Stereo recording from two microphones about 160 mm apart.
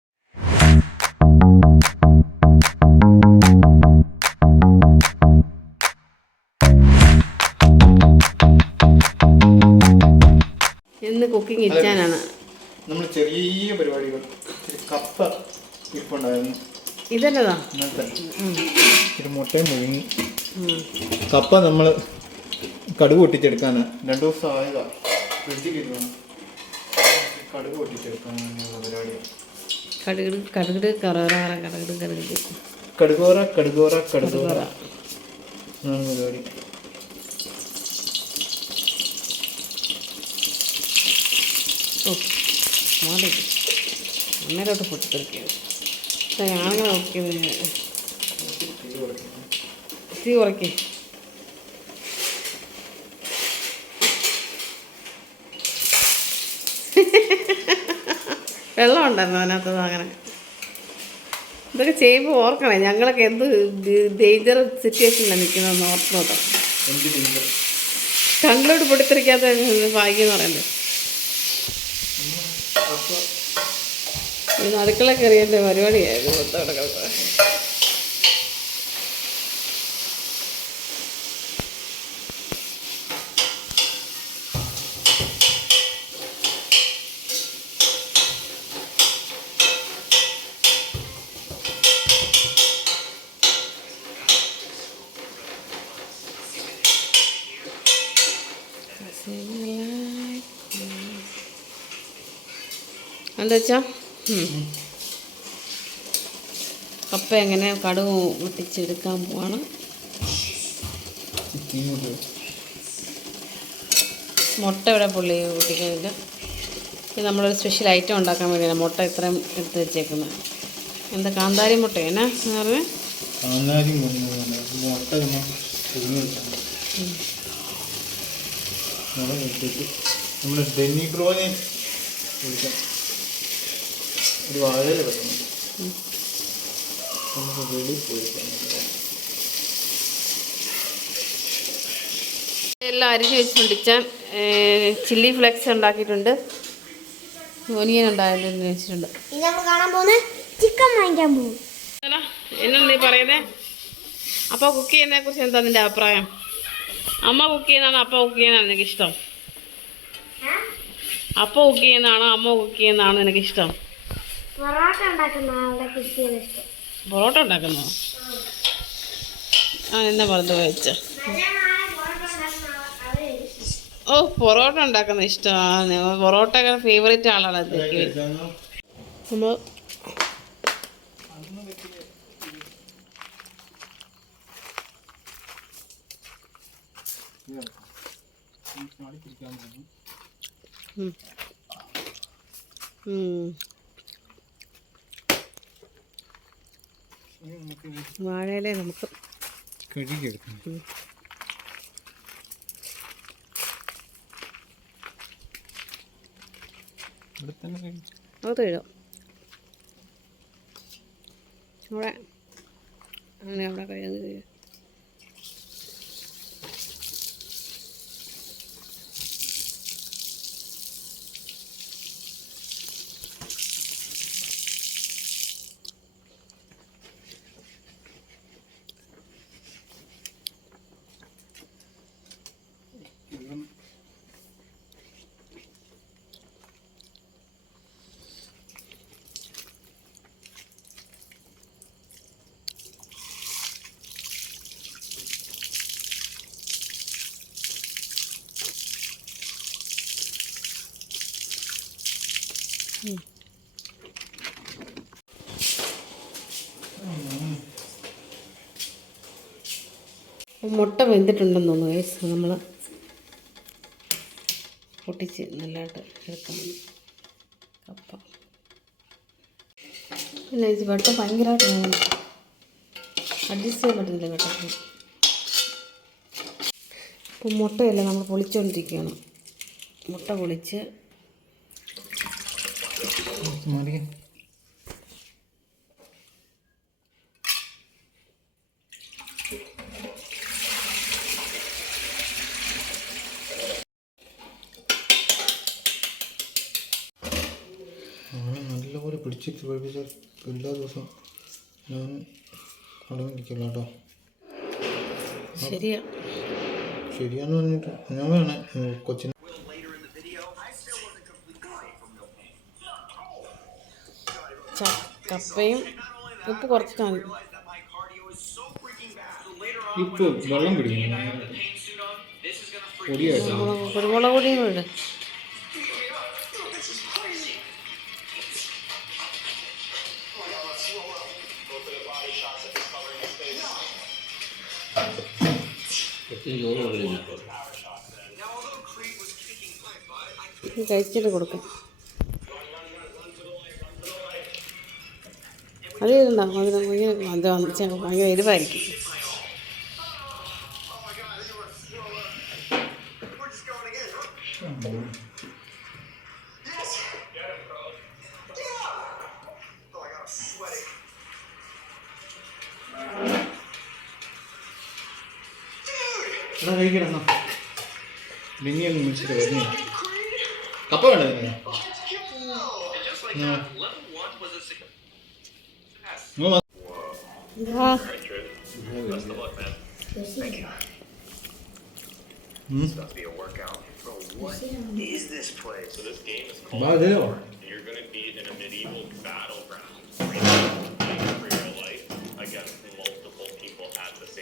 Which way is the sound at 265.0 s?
15° right (ahead or behind).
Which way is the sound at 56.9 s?
15° right (ahead or behind).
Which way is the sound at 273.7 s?
5° right (ahead or behind).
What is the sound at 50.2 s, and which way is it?
A woman's voice, 5° right (ahead or behind).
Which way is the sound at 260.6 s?
20° right (ahead or behind).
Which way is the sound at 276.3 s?
20° right (ahead or behind).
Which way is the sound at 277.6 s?
20° right (ahead or behind).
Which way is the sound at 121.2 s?
5° left (ahead or behind).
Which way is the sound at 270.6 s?
10° right (ahead or behind).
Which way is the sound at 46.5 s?
10° right (ahead or behind).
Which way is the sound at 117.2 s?
Centre (ahead or behind).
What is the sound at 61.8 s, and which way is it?
A woman's voice, 10° right (ahead or behind).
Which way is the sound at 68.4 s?
10° right (ahead or behind).